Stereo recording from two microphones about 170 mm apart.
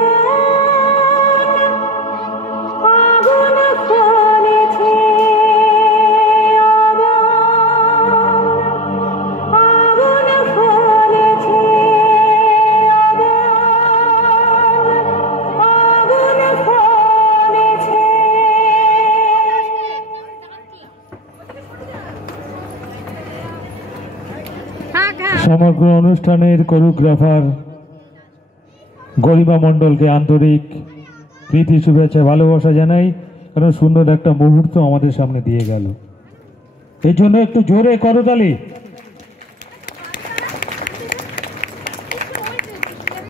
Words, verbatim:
সমগ্র অনুষ্ঠানের কোরিওগ্রাফার গরিমা মণ্ডলকে আন্তরিক প্রীতি শুভেচ্ছা ভালোবাসা জানাই, কারণ সুন্দর একটা মুহূর্ত আমাদের সামনে দিয়ে গেল। এই জন্য একটু জোরে করতালি।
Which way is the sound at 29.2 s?
40° left (ahead or behind).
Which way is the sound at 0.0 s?
45° left (ahead or behind).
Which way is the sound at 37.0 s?
40° left (ahead or behind).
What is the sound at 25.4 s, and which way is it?
A man's voice, 45° left (ahead or behind).